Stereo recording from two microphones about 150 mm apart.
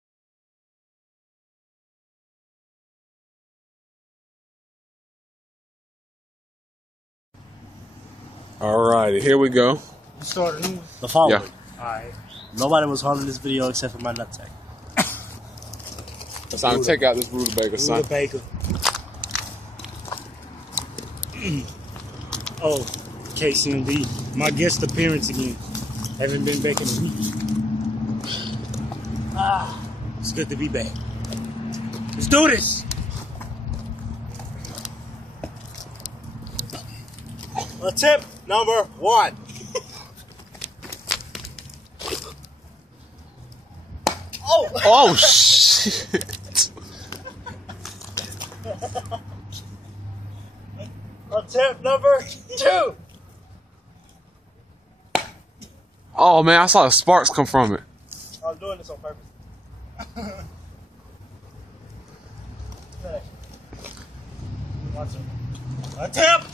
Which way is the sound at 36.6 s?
75° right (ahead or behind).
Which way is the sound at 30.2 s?
10° right (ahead or behind).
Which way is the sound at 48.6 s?
5° right (ahead or behind).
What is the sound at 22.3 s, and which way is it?
Biting, 5° left (ahead or behind).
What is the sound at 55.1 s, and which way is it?
Chop, 5° right (ahead or behind).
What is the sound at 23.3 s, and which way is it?
Speech, 15° right (ahead or behind).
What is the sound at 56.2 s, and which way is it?
Speech, 5° right (ahead or behind).